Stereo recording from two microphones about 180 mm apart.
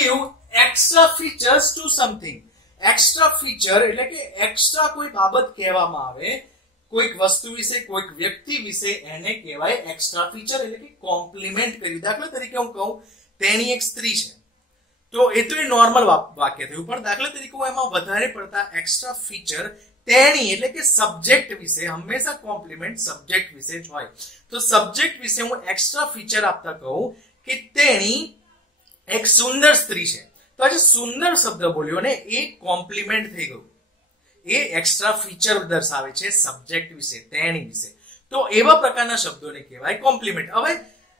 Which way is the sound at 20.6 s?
Centre (ahead or behind).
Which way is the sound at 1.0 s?
35° left (ahead or behind).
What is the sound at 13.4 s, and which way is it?
A man's voice, centre (ahead or behind).